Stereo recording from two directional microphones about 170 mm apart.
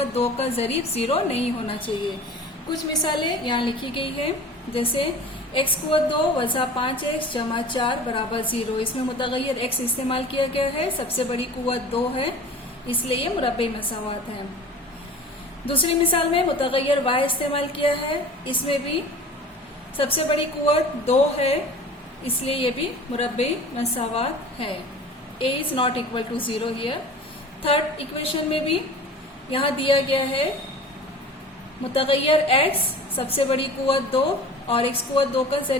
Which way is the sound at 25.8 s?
30° left (ahead or behind).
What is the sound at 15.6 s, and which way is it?
A woman's voice, 30° left (ahead or behind).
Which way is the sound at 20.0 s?
35° left (ahead or behind).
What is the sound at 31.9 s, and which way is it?
A woman's voice, 35° left (ahead or behind).